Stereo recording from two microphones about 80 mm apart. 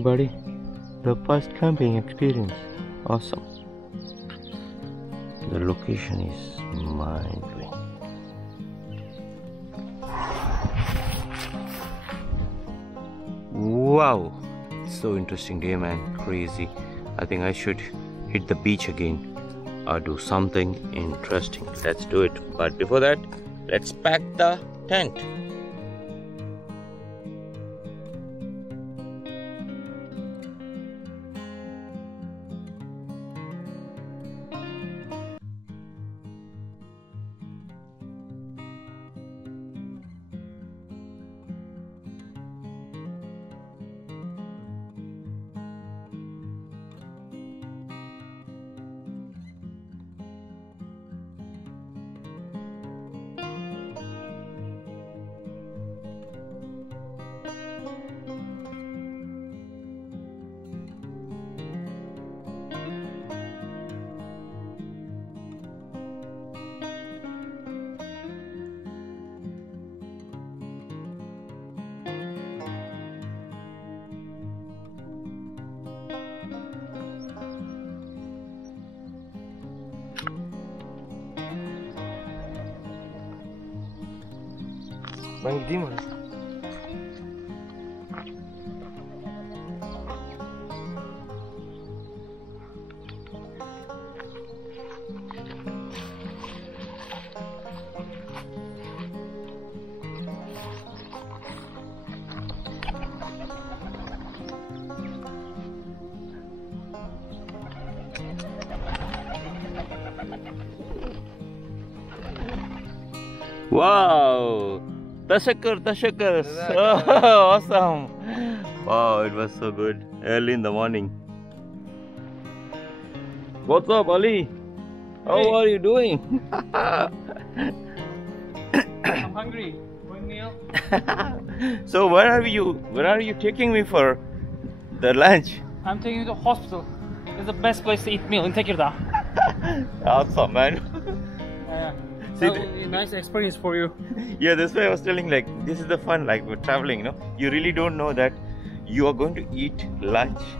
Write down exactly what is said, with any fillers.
Buddy, the first camping experience, awesome. The location is mind-blowing. Wow, so interesting day, man. Crazy. I think I should hit the beach again or do something interesting. Let's do it. But before that, let's pack the tent. Bang Dimas. Wow! Tashakkar, tashakkar, so awesome! Wow, it was so good early in the morning. What's up, Ali? How hey. are you doing? I'm hungry. One meal. So where are you? Where are you taking me for the lunch? I'm taking you to the hospital. It's the best place to eat meal in Tekirdağ. Awesome, man. Yeah. That will be a nice experience for you. Yeah, that's why I was telling, like, this is the fun, like, we're traveling, you know. You really don't know that you are going to eat lunch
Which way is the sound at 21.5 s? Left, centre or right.
Centre.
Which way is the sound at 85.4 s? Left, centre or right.
Right.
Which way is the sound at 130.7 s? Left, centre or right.
Centre.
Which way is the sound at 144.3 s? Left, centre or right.
Right.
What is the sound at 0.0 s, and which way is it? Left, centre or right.
Speech, centre.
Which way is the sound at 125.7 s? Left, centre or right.
Centre.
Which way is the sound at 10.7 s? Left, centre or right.
Centre.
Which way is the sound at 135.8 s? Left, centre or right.
Centre.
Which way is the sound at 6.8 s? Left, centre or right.
Centre.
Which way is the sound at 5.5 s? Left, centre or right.
Centre.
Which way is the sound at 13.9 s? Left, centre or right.
Centre.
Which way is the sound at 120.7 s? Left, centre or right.
Centre.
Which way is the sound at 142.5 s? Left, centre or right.
Left.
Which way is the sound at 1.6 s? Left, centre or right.
Centre.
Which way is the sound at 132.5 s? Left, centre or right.
Centre.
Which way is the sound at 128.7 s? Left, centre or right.
Centre.